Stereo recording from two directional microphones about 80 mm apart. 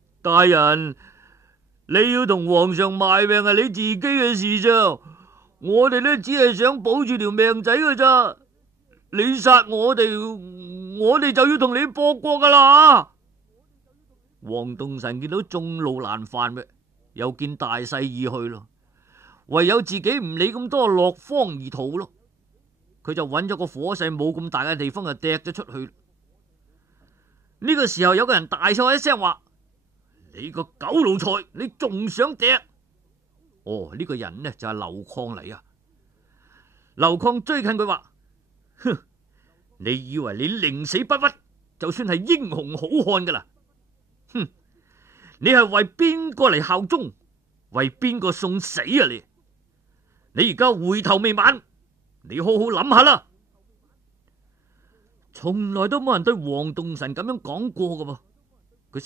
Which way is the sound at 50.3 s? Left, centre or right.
Right.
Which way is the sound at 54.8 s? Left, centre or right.
Right.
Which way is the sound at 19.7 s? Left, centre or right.
Right.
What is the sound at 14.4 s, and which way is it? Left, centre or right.
Speech, right.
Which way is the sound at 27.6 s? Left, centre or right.
Right.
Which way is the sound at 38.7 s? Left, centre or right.
Right.